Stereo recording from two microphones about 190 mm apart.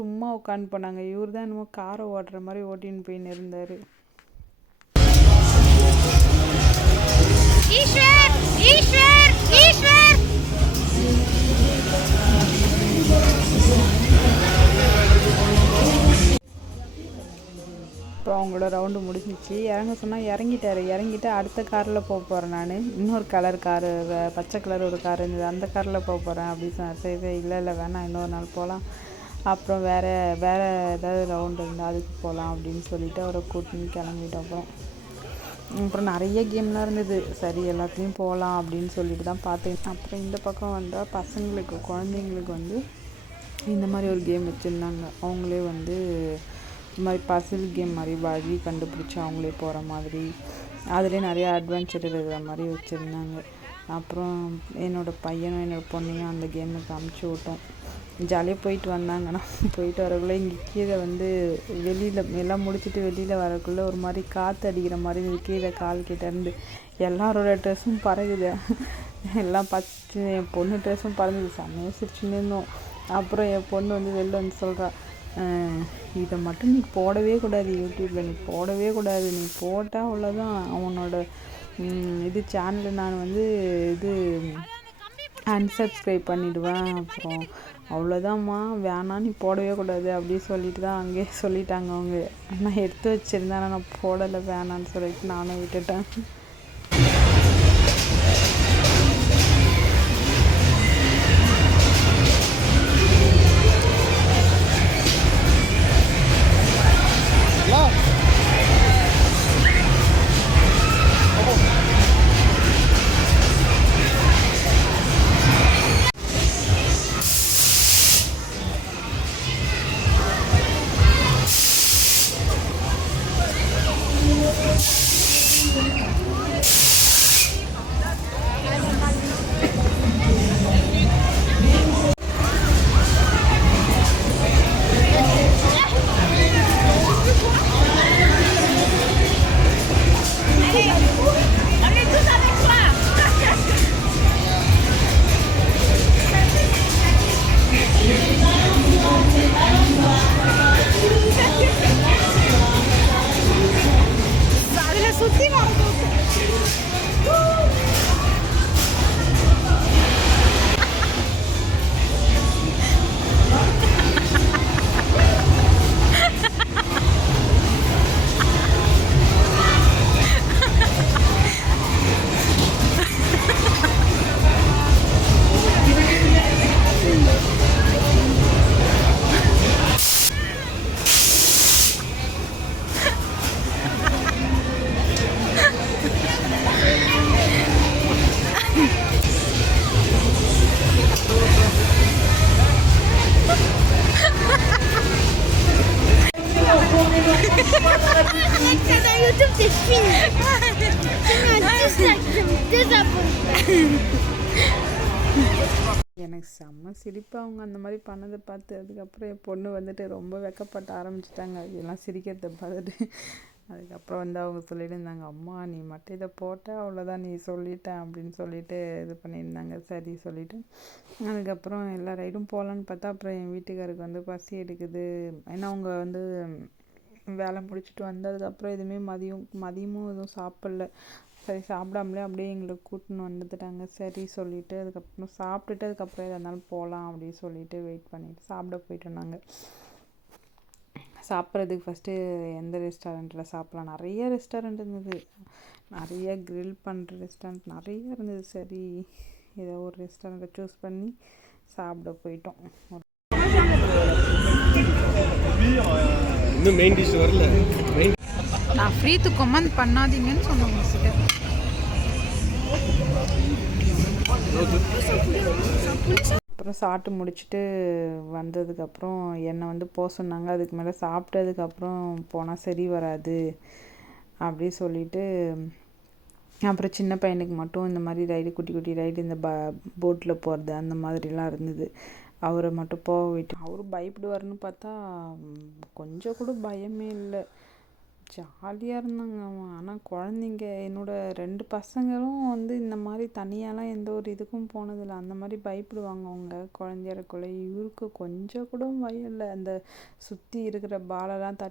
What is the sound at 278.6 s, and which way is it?
Speech, 10° left (ahead or behind).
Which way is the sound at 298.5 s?
5° right (ahead or behind).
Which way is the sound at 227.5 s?
5° left (ahead or behind).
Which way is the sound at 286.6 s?
5° left (ahead or behind).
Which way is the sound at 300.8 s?
5° right (ahead or behind).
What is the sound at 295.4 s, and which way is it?
Speech, centre (ahead or behind).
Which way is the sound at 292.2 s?
15° right (ahead or behind).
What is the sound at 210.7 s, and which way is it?
Speech, centre (ahead or behind).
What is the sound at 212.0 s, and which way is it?
Speech, 10° left (ahead or behind).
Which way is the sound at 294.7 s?
20° right (ahead or behind).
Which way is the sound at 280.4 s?
10° left (ahead or behind).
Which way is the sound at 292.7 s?
Centre (ahead or behind).